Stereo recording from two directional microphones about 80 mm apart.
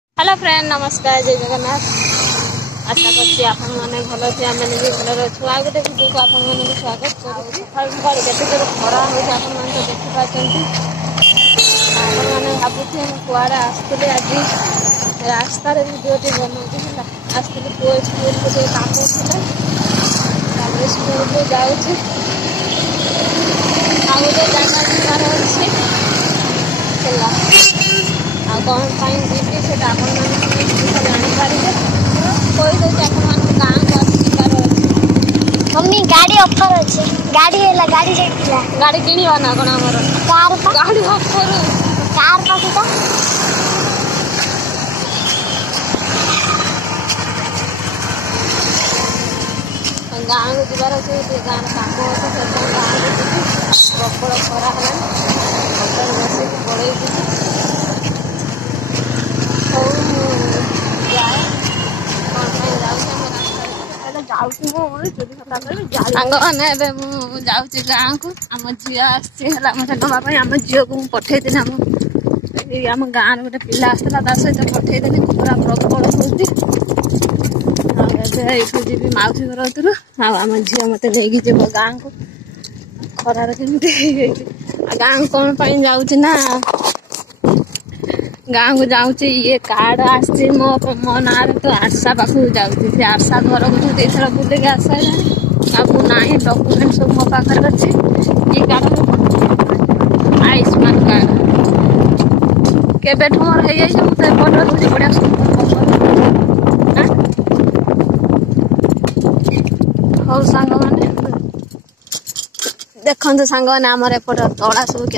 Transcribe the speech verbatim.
hello friend नमस्कार जय जगन्नाथ आशा करছি ଆପଣ ମାନେ ଭଲ ଅଛି ଆମେ ବି ଭଲ ଅଛୁ ଆଉ ଗୋଟେ ଭିडिଓ ଆପଣ ମାନଙ୍କୁ ସ୍ୱାଗତ କରୁଛି ସକାଳ କେତେ ଜୋର ଖରା ହେଉଛି ଆପଣ ମାନେ ତ ଦେଖି ପାରୁଛନ୍ତି ଆପଣ ମାନେ ଭାବୁଥିବେ ମୁଁ କୁଆଡ଼େ ଆସିଥିଲି ଆଜି ରାସ୍ତାରେ ଭିଡ଼ିଓଟି ବନଉଛି ହେଲା ଆସିଥିଲି ପୁଅ ସ୍କୁଲକୁ ଟିକେ କାମ ଥିଲା ତାପରେ ସ୍କୁଲକୁ ଯାଉଛି ଆଉ ଗୋଟେ ଜାଗା ଯିବାର ଅଛି ହେଲା ଆଉ କ'ଣ ପାଇଁ ଯିବି ସେଟା ଆପଣମାନଙ୍କୁ ଜାଣିପାରିବେ କହିଦେଉଛି ଆପଣମାନଙ୍କୁ ଗାଁକୁ ଆସି ଯିବାର ଅଛି मम्मी गाड़ी ऑफर अच्छे गाड़ी है गाड़ी जाइला गाड़ी किनिवा ना कोन हमर कार पा गाड़ी ऑफर कार पास तो गाँव को जीवार अच्छे गाँव काम अच्छे से गाँव प्रबल खरा है बस पड़े सांग मैंने जाऊँ गाँव को आम झी आसम नापी आम झील को पठेदी आम आम गाँव गोटे पिला आसला सहित पठेदेनी पूरा प्रबल होती जी मौसी घर तुरु आम झील मत लेकिन जीव गाँव को खरार केमती गाँव कौन जाऊँ ना गाँव को जाऊँ ये कार्ड आसी मो मो ना तो आशा पाखक जाऊँगी से आशा घर को थर बुलिक आशा आपको ना डॉक्यूमेंट सब मो पाखे अच्छे ये कार्ड आयुष्मान कार्ड केबेठू मोर हो जाए मत बढ़िया सुंदर हौ सांग मैंने देखते सांग मैंने आमर एपट तला सब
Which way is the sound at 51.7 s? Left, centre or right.
Right.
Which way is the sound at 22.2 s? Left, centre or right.
Right.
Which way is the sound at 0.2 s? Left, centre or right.
Centre.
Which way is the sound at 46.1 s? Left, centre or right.
Right.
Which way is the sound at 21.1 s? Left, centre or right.
Right.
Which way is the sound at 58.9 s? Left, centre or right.
Right.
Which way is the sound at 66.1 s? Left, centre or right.
Centre.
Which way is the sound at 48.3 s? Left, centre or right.
Right.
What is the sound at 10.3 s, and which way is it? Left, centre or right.
Vehicle, right.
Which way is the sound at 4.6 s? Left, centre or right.
Right.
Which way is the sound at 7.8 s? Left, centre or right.
Right.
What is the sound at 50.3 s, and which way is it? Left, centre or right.
Speech, right.